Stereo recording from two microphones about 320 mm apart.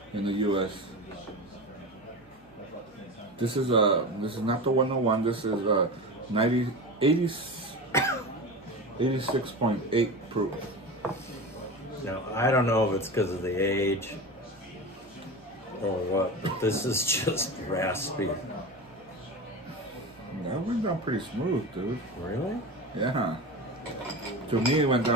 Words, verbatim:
in the U S This is a this is not the one oh one. This is a ninety, eighty, eighty-six point eight proof. Now I don't know if it's because of the age or what, but this is just raspy. That went down pretty smooth, dude. Really? Yeah. To me, it went down.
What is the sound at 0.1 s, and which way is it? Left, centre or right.
Speech, centre.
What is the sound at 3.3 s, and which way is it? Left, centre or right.
Speech, centre.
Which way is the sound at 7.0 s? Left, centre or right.
Centre.